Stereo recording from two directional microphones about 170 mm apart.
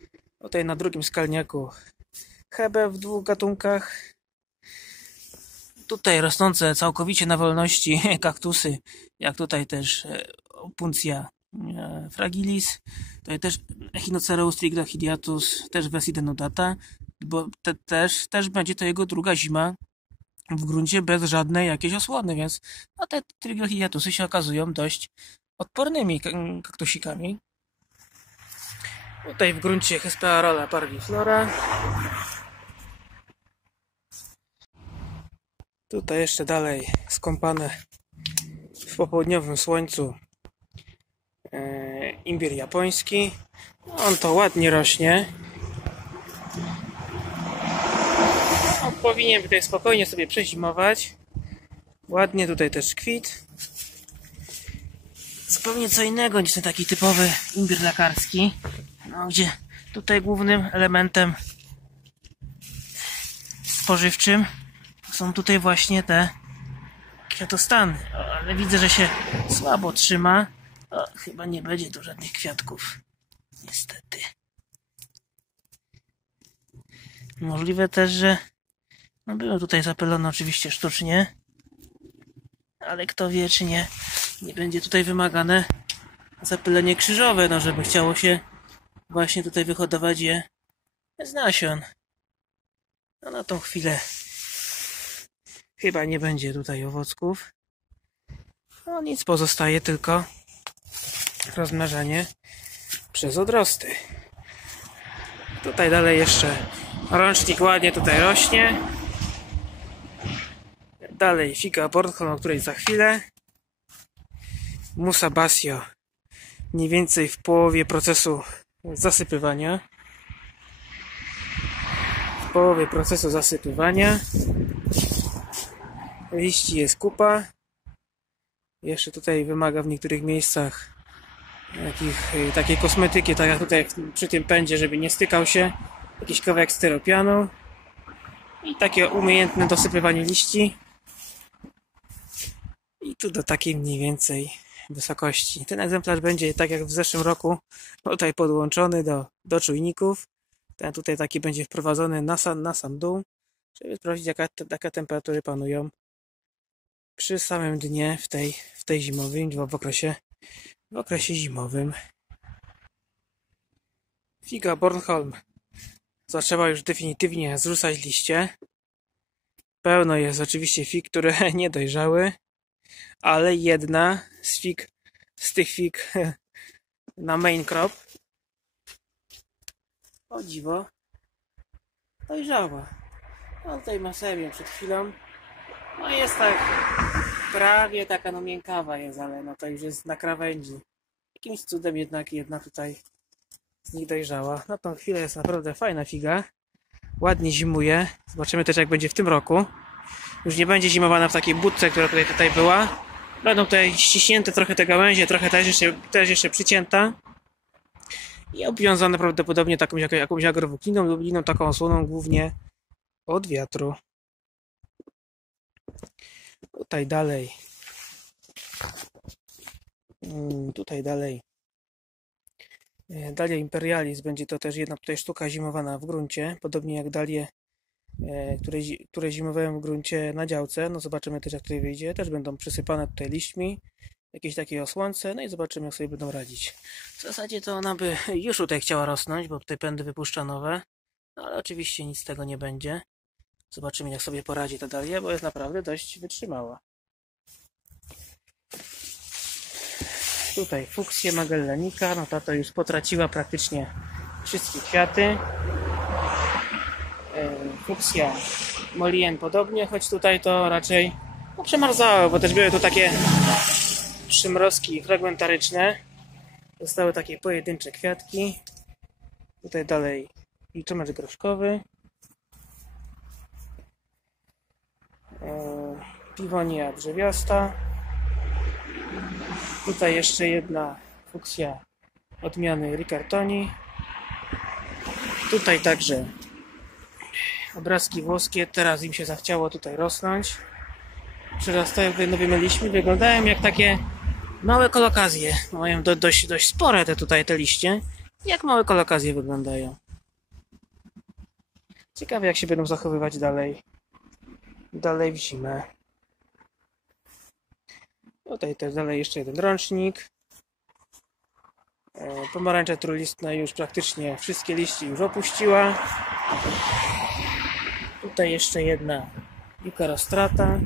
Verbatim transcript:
Tutaj na drugim skalniaku Hebe w dwóch gatunkach. Tutaj rosnące całkowicie na wolności kaktusy, jak tutaj też Opuntia fragilis, tutaj też Echinocereus trigohidiatus, też w wersji denudata, bo te, też, też będzie to jego druga zima w gruncie bez żadnej jakiejś osłony, więc no te trigohidiatusy się okazują dość odpornymi kaktusikami. Tutaj w gruncie Hesperola parviflora. Tutaj jeszcze dalej skąpane w popołudniowym słońcu e, imbir japoński. On to ładnie rośnie. On powinien tutaj spokojnie sobie przezimować. Ładnie tutaj też kwit. Zupełnie co innego niż ten taki typowy imbir lekarski. No, gdzie tutaj głównym elementem spożywczym są tutaj właśnie te kwiatostany, ale widzę, że się słabo trzyma. O, chyba nie będzie tu żadnych kwiatków, niestety. Możliwe też, że no było tutaj zapylone oczywiście sztucznie, ale kto wie, czy nie, nie będzie tutaj wymagane zapylenie krzyżowe, no żeby chciało się właśnie tutaj wyhodować je z nasion. No na tą chwilę chyba nie będzie tutaj owocków. No nic, pozostaje tylko rozmnażanie przez odrosty. Tutaj dalej jeszcze rącznik ładnie tutaj rośnie. Dalej Figa Bornholm, o której za chwilę. Musa basio mniej więcej w połowie procesu zasypywania. W połowie procesu zasypywania. Liści jest kupa. Jeszcze tutaj wymaga w niektórych miejscach jakich, takiej kosmetyki, tak jak tutaj przy tym pędzie, żeby nie stykał się. Jakiś kawałek styropianu. I takie umiejętne dosypywanie liści. I tu do takiej mniej więcej wysokości. Ten egzemplarz będzie tak jak w zeszłym roku tutaj podłączony do, do czujników. Ten tutaj taki będzie wprowadzony na sam, na sam dół, żeby sprawdzić jaka, jaka temperatury panują przy samym dnie w tej, w tej zimowym, w okresie, w okresie zimowym. Figa Bornholm zaczęła już definitywnie zrzucać liście. Pełno jest oczywiście fig, które nie dojrzały, ale jedna z fig, z tych fig na main crop, o dziwo, dojrzała. No tutaj masłem ją przed chwilą. No jest tak prawie taka no miękkawa jest, ale no to już jest na krawędzi. Jakimś cudem jednak jedna tutaj z nich dojrzała. Na tą chwilę jest naprawdę fajna figa. Ładnie zimuje. Zobaczymy też jak będzie w tym roku. Już nie będzie zimowana w takiej budce, która tutaj, tutaj była. Będą tutaj ściśnięte trochę te gałęzie, trochę też jeszcze, też jeszcze przycięta. I obwiązane prawdopodobnie taką jakąś agrowłókniną lub liną taką osłoną głównie od wiatru. Tutaj dalej. Tutaj dalej. Dalia Imperialis, będzie to też jedna tutaj sztuka zimowana w gruncie, podobnie jak dalie, które, które zimowałem w gruncie na działce. No zobaczymy też jak tutaj wyjdzie, też będą przysypane tutaj liśćmi, jakieś takie osłonce, no i zobaczymy jak sobie będą radzić. W zasadzie to ona by już tutaj chciała rosnąć, bo tutaj pędy wypuszcza nowe, no ale oczywiście nic z tego nie będzie. Zobaczymy jak sobie poradzi ta dalia, bo jest naprawdę dość wytrzymała. Tutaj Fuchsia Magellanica, no ta to już potraciła praktycznie wszystkie kwiaty. Fuchsia Molien podobnie, choć tutaj to raczej no, przemarzało, bo też były tu takie przymrozki fragmentaryczne. Zostały takie pojedyncze kwiatki. Tutaj dalej liczomecz groszkowy. Piwonia drzewiasta. Tutaj jeszcze jedna fuksja odmiany Riccartoni. Tutaj także obrazki włoskie. Teraz im się zachciało tutaj rosnąć. Przyrastają tutaj nowymi liśćmi. Wyglądają jak takie małe kolokazje. Mają do, dość, dość spore te tutaj te liście. Jak małe kolokazje wyglądają. Ciekawe jak się będą zachowywać dalej. Dalej w zimę. Tutaj też dalej jeszcze jeden rącznik. Pomarańcza trulistna już praktycznie wszystkie liście już opuściła. Tutaj jeszcze jedna Icarostrata.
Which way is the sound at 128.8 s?
10° left (ahead or behind).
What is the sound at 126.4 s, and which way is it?
Speech, 5° left (ahead or behind).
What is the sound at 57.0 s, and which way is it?
Speech, 30° left (ahead or behind).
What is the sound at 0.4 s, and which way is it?
Speech, 10° left (ahead or behind).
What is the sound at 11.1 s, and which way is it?
Wild animals, 15° left (ahead or behind).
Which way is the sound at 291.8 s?
Centre (ahead or behind).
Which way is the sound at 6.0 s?
5° left (ahead or behind).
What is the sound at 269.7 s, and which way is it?
Speech, 10° left (ahead or behind).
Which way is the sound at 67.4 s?
15° left (ahead or behind).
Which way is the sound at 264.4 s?
10° left (ahead or behind).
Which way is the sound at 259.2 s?
5° left (ahead or behind).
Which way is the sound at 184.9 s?
30° left (ahead or behind).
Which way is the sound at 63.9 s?
15° left (ahead or behind).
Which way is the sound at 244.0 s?
15° left (ahead or behind).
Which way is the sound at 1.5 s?
25° left (ahead or behind).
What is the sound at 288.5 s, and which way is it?
Speech, 5° left (ahead or behind).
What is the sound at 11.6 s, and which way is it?
Speech, 5° left (ahead or behind).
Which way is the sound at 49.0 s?
5° left (ahead or behind).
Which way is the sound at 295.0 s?
Centre (ahead or behind).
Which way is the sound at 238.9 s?
15° left (ahead or behind).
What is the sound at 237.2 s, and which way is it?
Speech, 5° left (ahead or behind).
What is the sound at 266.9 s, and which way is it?
Speech, 15° left (ahead or behind).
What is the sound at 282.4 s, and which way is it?
Speech, 5° left (ahead or behind).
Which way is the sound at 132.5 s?
15° left (ahead or behind).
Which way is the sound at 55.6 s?
15° left (ahead or behind).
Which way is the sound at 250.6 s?
20° left (ahead or behind).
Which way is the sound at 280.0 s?
5° left (ahead or behind).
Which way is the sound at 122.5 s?
20° left (ahead or behind).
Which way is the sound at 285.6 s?
5° left (ahead or behind).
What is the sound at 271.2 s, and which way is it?
Speech, 25° left (ahead or behind).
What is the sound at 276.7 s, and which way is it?
Speech, 10° left (ahead or behind).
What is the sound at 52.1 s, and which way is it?
Speech, 5° left (ahead or behind).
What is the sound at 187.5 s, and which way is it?
Speech, 25° left (ahead or behind).